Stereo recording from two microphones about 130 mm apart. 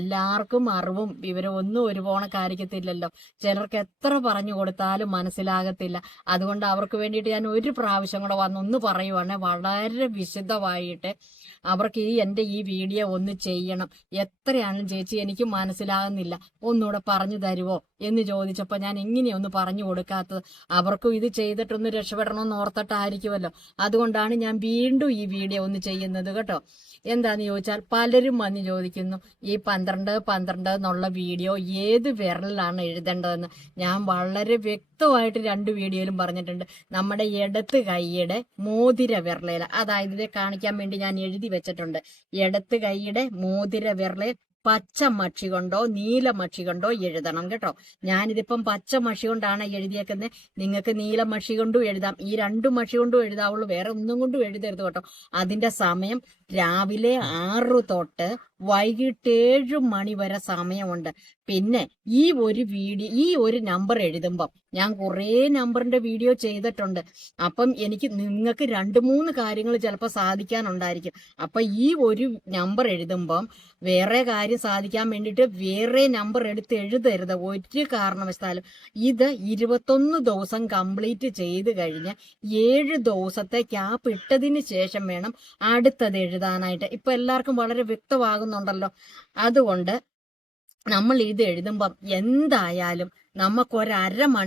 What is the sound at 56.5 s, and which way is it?
Speech, 45° right (ahead or behind).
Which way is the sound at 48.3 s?
5° right (ahead or behind).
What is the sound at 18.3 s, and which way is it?
Speech, 45° right (ahead or behind).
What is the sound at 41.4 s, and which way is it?
Speech, 55° right (ahead or behind).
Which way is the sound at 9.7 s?
50° right (ahead or behind).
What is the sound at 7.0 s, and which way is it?
Speech, 50° right (ahead or behind).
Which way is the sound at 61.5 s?
45° right (ahead or behind).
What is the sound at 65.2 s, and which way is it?
Speech, 45° right (ahead or behind).